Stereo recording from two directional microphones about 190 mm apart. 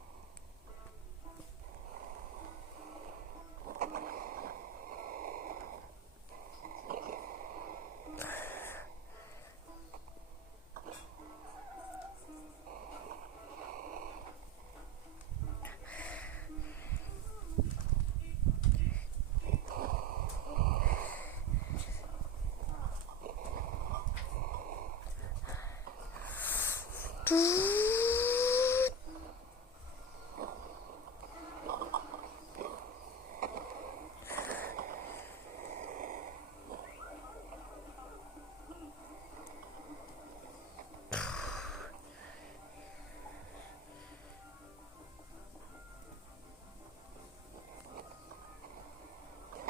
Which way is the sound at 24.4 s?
45° right (ahead or behind).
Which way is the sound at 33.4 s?
50° right (ahead or behind).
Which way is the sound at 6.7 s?
50° right (ahead or behind).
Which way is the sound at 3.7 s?
50° right (ahead or behind).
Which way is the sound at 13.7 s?
45° right (ahead or behind).